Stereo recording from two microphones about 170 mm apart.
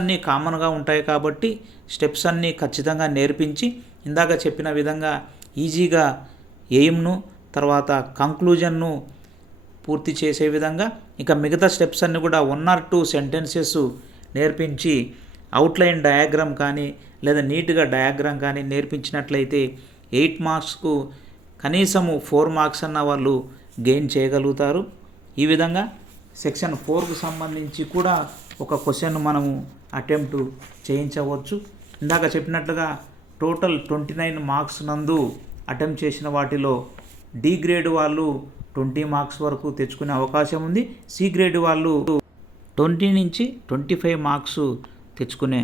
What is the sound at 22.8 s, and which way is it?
Speech, 5° right (ahead or behind).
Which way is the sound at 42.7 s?
Centre (ahead or behind).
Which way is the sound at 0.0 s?
5° right (ahead or behind).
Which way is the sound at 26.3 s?
15° right (ahead or behind).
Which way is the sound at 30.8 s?
20° right (ahead or behind).